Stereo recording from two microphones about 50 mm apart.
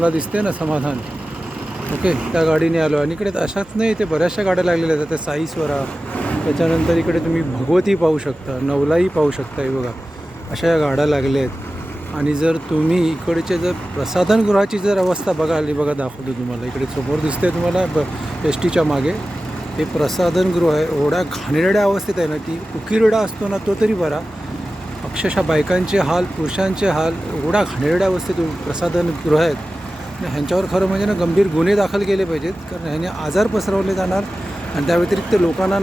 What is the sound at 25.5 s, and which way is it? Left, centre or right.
Speech, centre.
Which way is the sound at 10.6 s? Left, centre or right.
Centre.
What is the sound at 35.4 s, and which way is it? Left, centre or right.
Speech, centre.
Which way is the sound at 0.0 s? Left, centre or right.
Right.